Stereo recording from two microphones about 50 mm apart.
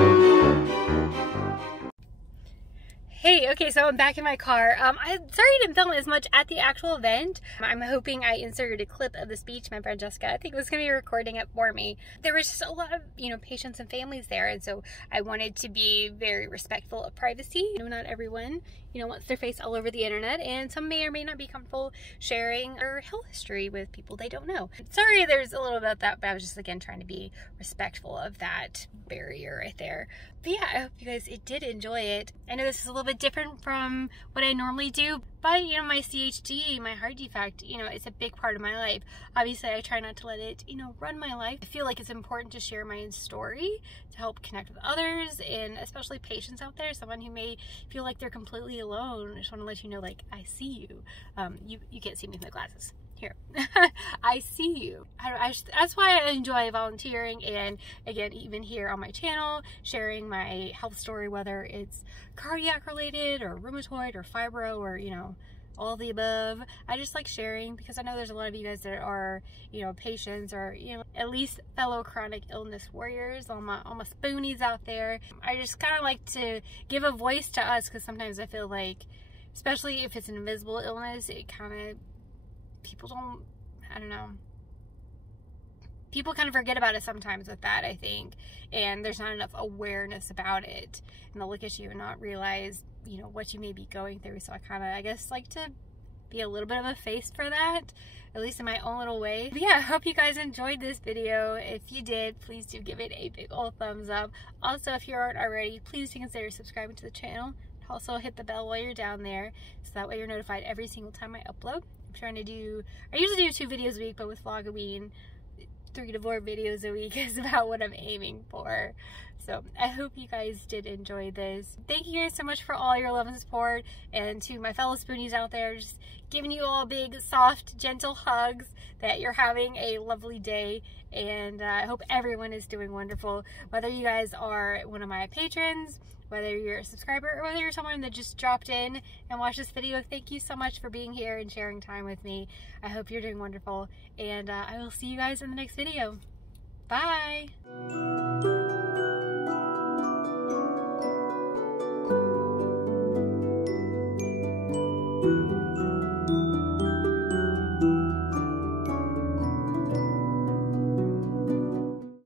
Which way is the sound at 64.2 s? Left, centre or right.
Left.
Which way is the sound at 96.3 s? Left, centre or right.
Left.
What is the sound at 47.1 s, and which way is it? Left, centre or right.
Speech, left.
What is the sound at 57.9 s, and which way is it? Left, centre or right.
A woman's voice, centre.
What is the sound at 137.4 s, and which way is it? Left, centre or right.
Speech, centre.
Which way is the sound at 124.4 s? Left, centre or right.
Left.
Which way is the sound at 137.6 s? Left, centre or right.
Left.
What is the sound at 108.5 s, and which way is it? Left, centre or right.
Speech, left.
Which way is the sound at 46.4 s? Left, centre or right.
Centre.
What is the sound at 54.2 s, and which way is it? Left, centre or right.
Speech, left.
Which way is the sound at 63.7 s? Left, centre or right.
Centre.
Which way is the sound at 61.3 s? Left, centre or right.
Left.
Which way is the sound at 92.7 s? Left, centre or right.
Left.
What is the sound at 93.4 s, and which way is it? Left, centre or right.
A woman's voice, left.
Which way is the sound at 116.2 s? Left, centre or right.
Left.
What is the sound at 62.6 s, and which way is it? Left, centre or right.
Speech, left.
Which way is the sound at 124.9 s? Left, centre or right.
Left.